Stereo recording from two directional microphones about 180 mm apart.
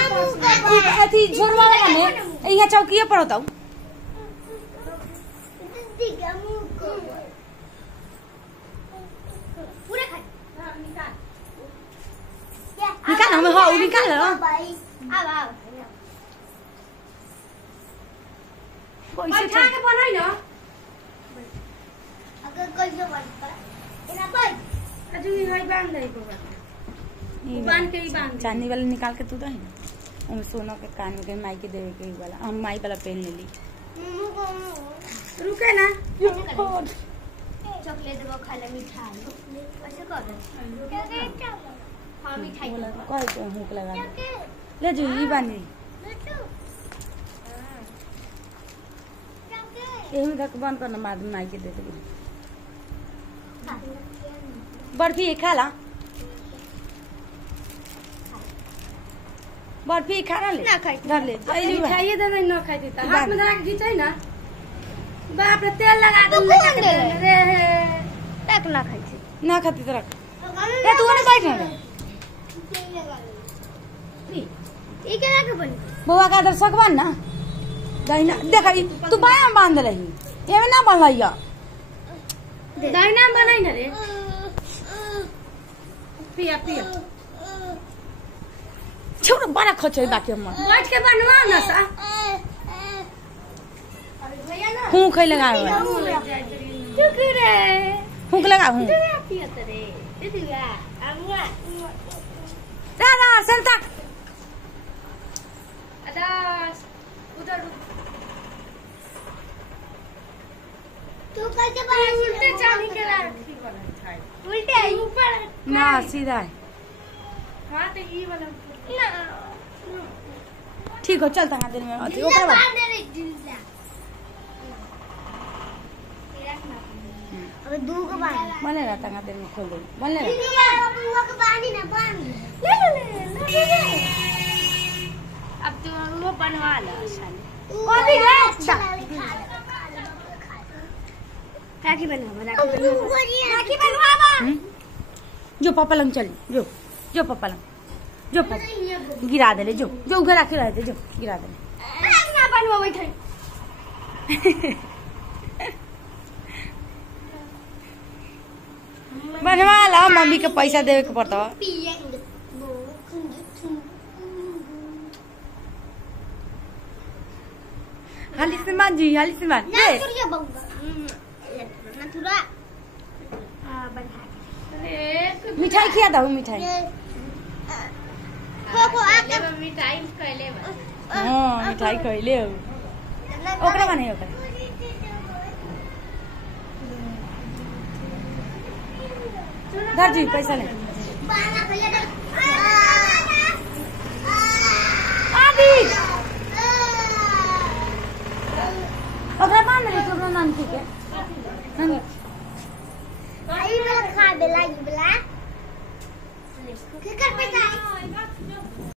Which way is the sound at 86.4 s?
65° right (ahead or behind).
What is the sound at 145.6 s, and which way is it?
A woman's voice, 30° left (ahead or behind).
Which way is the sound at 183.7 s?
10° right (ahead or behind).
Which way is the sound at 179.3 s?
50° left (ahead or behind).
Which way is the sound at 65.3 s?
60° right (ahead or behind).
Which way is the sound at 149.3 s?
10° left (ahead or behind).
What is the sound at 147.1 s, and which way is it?
A woman's voice, 5° left (ahead or behind).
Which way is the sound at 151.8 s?
35° left (ahead or behind).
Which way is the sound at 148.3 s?
10° right (ahead or behind).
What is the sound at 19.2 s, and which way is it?
A woman's voice, 10° left (ahead or behind).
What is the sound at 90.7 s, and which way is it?
A woman's voice, 60° right (ahead or behind).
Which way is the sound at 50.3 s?
15° right (ahead or behind).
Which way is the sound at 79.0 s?
25° left (ahead or behind).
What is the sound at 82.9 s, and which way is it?
A woman's voice, 45° right (ahead or behind).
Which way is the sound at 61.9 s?
45° right (ahead or behind).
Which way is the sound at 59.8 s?
5° left (ahead or behind).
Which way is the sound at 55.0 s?
5° left (ahead or behind).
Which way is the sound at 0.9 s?
20° right (ahead or behind).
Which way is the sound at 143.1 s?
70° left (ahead or behind).